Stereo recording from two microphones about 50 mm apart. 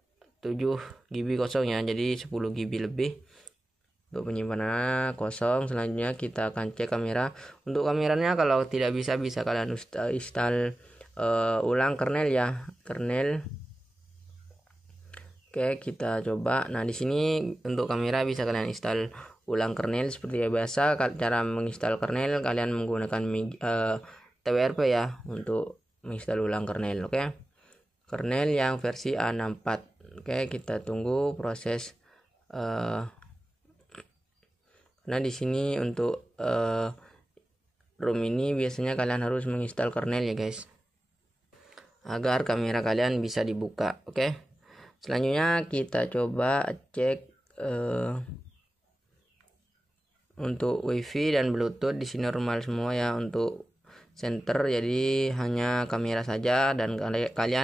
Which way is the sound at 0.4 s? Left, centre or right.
Centre.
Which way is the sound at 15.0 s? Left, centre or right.
Left.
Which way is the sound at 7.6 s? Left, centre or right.
Centre.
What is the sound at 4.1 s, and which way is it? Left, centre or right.
Speech, centre.